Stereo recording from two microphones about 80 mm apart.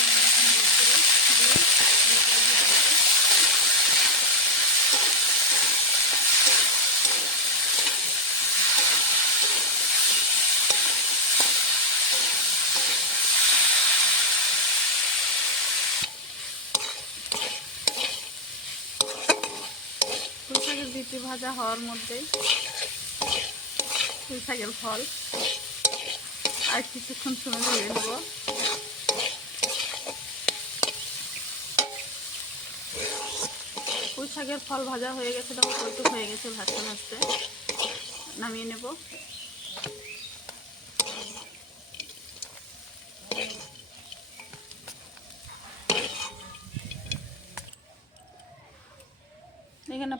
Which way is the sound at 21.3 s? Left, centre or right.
Centre.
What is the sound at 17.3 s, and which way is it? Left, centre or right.
Stir, centre.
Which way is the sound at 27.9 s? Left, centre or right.
Centre.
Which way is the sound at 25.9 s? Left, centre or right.
Centre.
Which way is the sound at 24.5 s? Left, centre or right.
Centre.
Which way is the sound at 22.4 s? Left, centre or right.
Centre.